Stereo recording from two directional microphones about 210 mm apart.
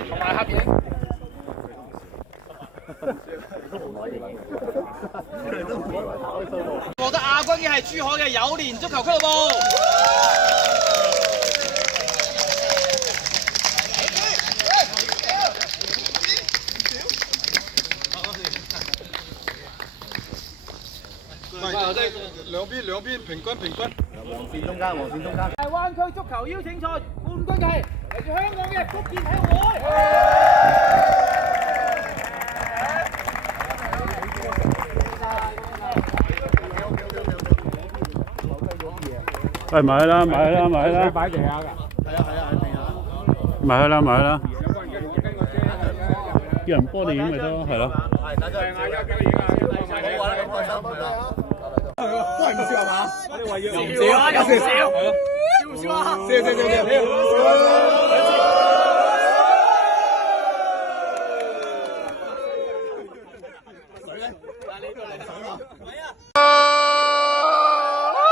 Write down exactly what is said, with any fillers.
ทำไมครับเนี่ย獲得亞軍嘅係珠海嘅友聯足球俱樂部。兩邊兩邊平均平均。黃線中間，黃線中間。大灣區足球邀請賽冠軍係嚟自香港嘅福建體育會。喂，買啦買啦買啦！擺地下㗎。係啊係啊係地下。買啦買啦！叫人幫你影咪得咯，係咯。係，等陣嗌交交影啊！好啊，咁開心係啦。都係唔笑係嘛？我哋話要又唔笑啊，又唔笑，係咯。笑唔笑啊？笑笑笑笑。水咧？但係呢個嚟水啊！係啊。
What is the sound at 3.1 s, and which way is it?
Speech, 5° right (ahead or behind).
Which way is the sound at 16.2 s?
55° right (ahead or behind).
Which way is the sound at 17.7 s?
45° right (ahead or behind).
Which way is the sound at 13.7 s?
45° right (ahead or behind).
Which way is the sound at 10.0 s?
25° right (ahead or behind).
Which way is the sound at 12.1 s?
50° right (ahead or behind).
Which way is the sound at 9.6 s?
15° right (ahead or behind).